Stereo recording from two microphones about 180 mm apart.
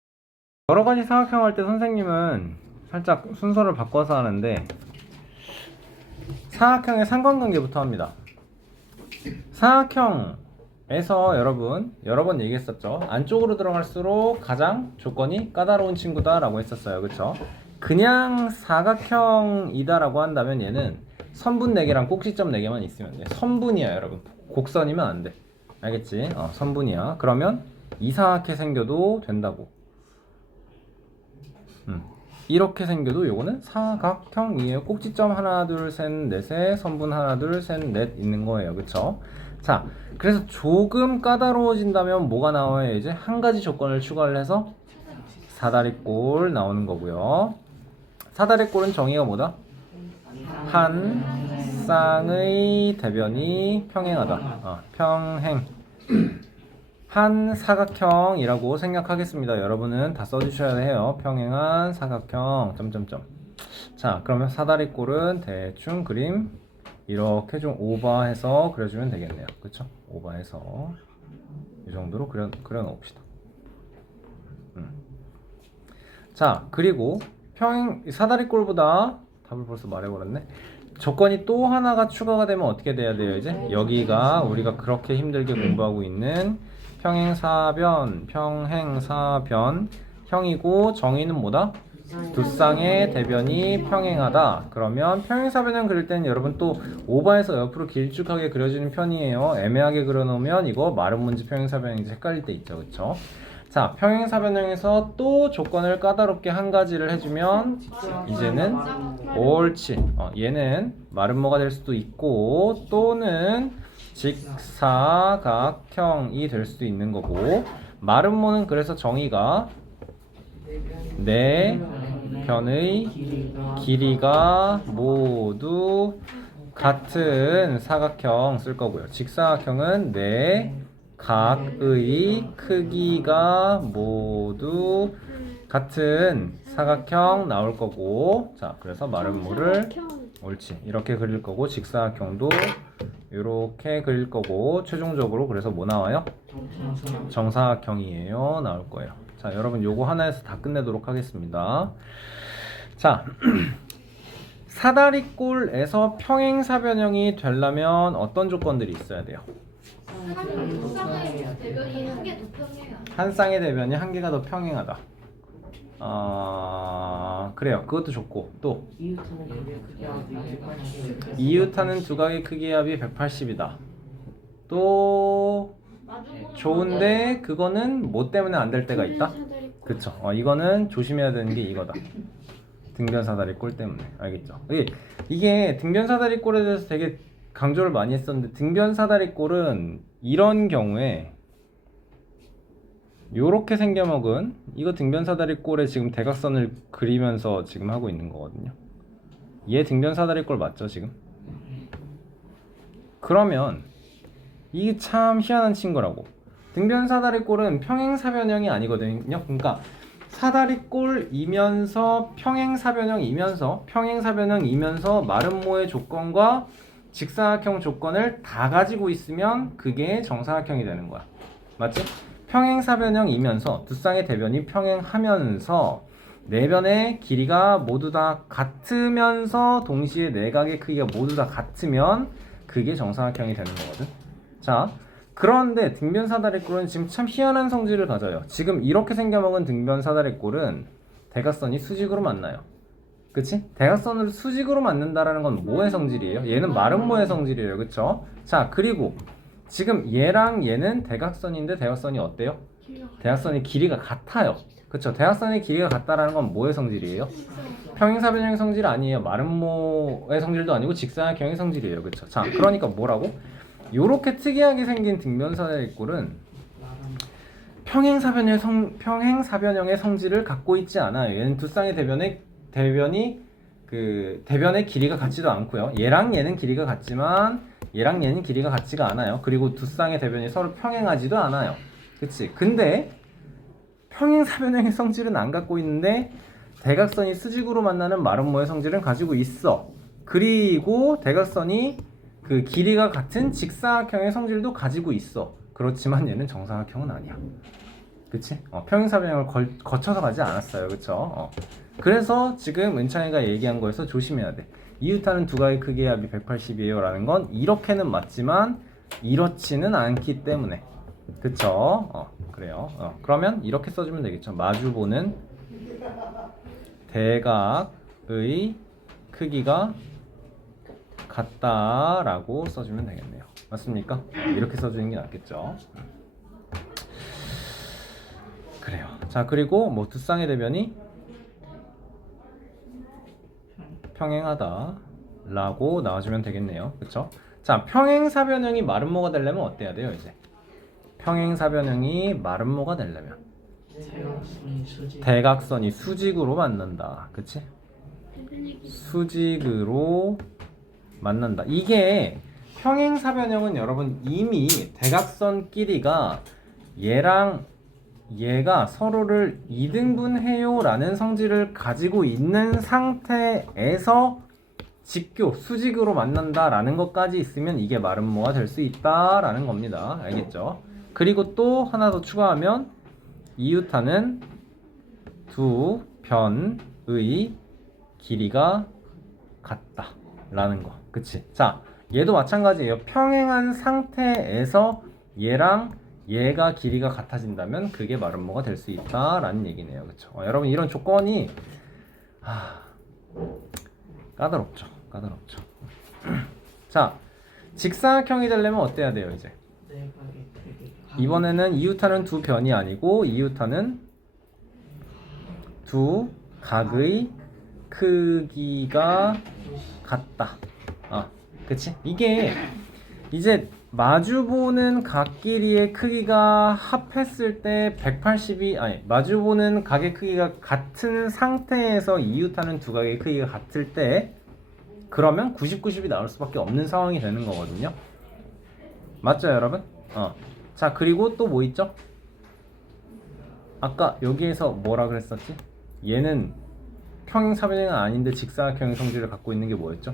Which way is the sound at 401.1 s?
20° right (ahead or behind).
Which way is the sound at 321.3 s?
25° right (ahead or behind).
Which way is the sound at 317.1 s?
20° right (ahead or behind).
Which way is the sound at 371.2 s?
25° right (ahead or behind).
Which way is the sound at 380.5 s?
20° right (ahead or behind).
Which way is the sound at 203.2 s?
10° right (ahead or behind).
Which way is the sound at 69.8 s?
15° right (ahead or behind).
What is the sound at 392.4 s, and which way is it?
Gasp, 25° right (ahead or behind).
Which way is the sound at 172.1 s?
20° right (ahead or behind).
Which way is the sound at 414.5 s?
15° right (ahead or behind).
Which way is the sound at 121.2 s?
25° right (ahead or behind).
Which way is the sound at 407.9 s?
15° right (ahead or behind).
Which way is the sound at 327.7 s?
20° right (ahead or behind).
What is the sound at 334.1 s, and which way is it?
Speech, 20° right (ahead or behind).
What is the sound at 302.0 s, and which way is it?
Speech, 20° right (ahead or behind).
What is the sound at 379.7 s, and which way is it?
Dog, 25° right (ahead or behind).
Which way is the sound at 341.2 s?
20° right (ahead or behind).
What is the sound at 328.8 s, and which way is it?
Speech, 25° right (ahead or behind).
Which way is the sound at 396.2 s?
20° right (ahead or behind).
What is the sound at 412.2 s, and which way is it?
Speech, 25° right (ahead or behind).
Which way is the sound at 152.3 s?
25° right (ahead or behind).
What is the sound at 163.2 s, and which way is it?
Speech, 25° right (ahead or behind).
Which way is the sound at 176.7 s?
15° right (ahead or behind).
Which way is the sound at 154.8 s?
25° right (ahead or behind).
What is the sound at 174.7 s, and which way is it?
Speech, 25° right (ahead or behind).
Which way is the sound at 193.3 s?
10° right (ahead or behind).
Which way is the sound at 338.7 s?
30° right (ahead or behind).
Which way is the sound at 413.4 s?
20° right (ahead or behind).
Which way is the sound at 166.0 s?
20° right (ahead or behind).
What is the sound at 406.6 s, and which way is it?
Speech, 20° right (ahead or behind).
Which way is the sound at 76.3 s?
20° right (ahead or behind).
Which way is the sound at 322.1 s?
25° right (ahead or behind).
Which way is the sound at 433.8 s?
20° right (ahead or behind).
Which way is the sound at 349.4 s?
20° right (ahead or behind).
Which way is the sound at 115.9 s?
20° right (ahead or behind).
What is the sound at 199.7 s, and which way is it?
Speech, 10° right (ahead or behind).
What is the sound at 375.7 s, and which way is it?
Speech, 20° right (ahead or behind).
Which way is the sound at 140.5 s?
20° right (ahead or behind).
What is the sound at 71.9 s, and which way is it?
Speech, 20° right (ahead or behind).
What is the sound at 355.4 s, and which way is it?
A man's voice, 25° right (ahead or behind).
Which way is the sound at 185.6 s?
25° right (ahead or behind).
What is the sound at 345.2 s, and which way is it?
Speech, 25° right (ahead or behind).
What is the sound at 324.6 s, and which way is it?
Speech, 15° right (ahead or behind).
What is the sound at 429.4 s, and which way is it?
Speech, 15° right (ahead or behind).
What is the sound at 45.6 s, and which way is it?
Speech, 20° right (ahead or behind).